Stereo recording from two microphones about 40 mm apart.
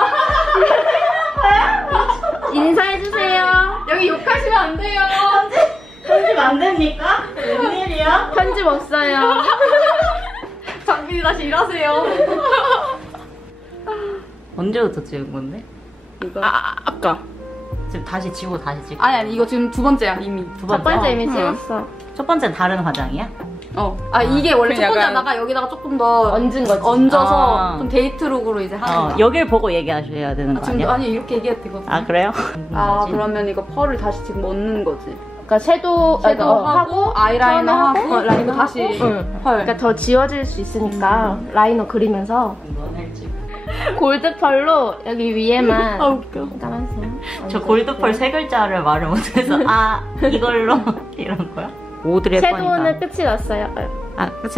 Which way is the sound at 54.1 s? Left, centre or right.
Centre.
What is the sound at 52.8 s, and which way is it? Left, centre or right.
A woman's voice, left.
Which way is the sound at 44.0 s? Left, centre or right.
Left.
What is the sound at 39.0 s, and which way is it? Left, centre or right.
A woman's voice, left.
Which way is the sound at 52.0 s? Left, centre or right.
Centre.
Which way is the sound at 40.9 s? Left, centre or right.
Centre.